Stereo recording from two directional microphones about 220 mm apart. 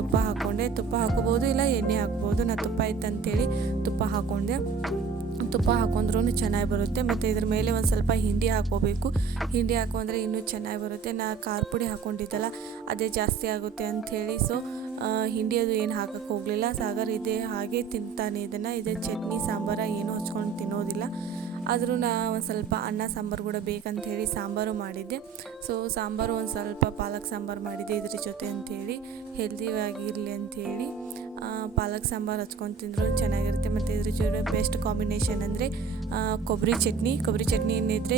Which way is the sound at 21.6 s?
45° right (ahead or behind).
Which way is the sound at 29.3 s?
45° right (ahead or behind).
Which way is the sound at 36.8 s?
45° right (ahead or behind).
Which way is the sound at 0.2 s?
45° right (ahead or behind).